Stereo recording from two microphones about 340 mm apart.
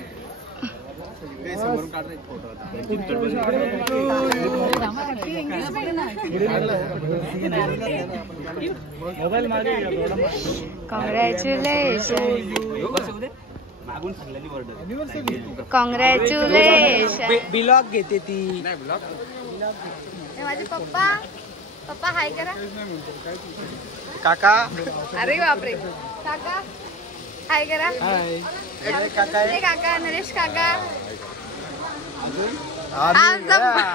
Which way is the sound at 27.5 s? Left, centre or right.
Centre.